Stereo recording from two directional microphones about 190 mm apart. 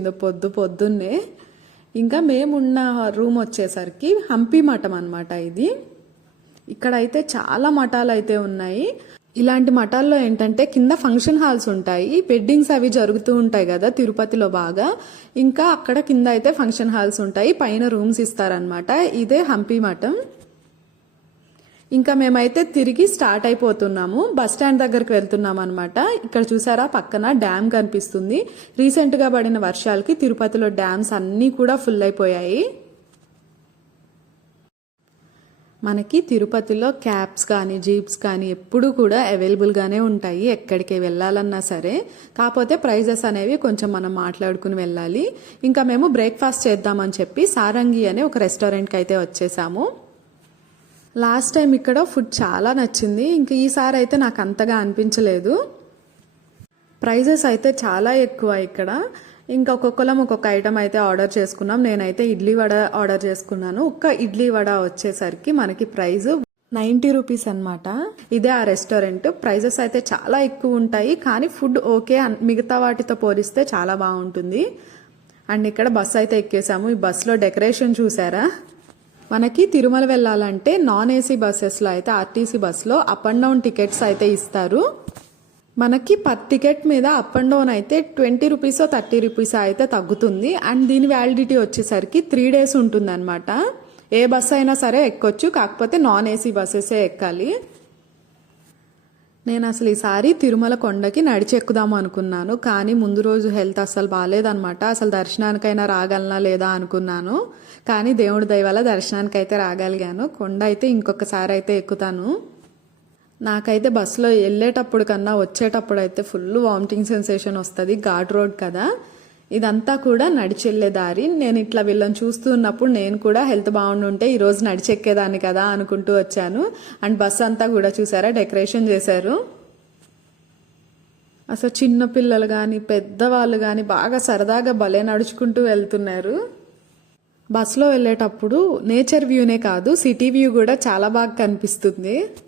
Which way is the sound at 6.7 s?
40° right (ahead or behind).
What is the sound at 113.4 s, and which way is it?
A woman's voice, 45° right (ahead or behind).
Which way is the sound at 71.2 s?
40° right (ahead or behind).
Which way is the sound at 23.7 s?
40° right (ahead or behind).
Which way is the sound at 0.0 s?
40° right (ahead or behind).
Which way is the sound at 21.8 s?
50° right (ahead or behind).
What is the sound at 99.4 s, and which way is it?
A woman's voice, 40° right (ahead or behind).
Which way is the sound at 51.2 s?
40° right (ahead or behind).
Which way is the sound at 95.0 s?
40° right (ahead or behind).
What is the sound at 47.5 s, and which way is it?
A woman's voice, 45° right (ahead or behind).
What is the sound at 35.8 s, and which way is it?
A woman's voice, 40° right (ahead or behind).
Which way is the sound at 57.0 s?
40° right (ahead or behind).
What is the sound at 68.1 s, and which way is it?
A woman's voice, 40° right (ahead or behind).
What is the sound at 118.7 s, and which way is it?
A woman's voice, 40° right (ahead or behind).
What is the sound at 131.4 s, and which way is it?
A woman's voice, 40° right (ahead or behind).